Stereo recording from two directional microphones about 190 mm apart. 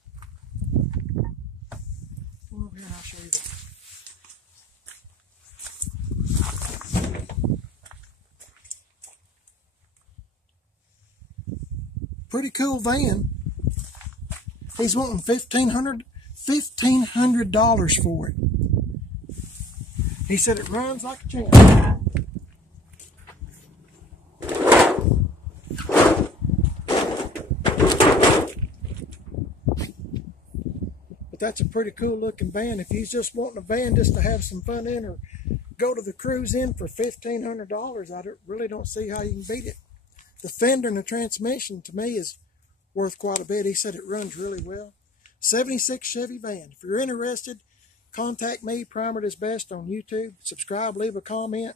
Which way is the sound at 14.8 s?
20° left (ahead or behind).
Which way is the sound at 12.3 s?
20° left (ahead or behind).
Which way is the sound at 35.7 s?
50° left (ahead or behind).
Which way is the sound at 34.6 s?
40° left (ahead or behind).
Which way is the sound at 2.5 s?
15° right (ahead or behind).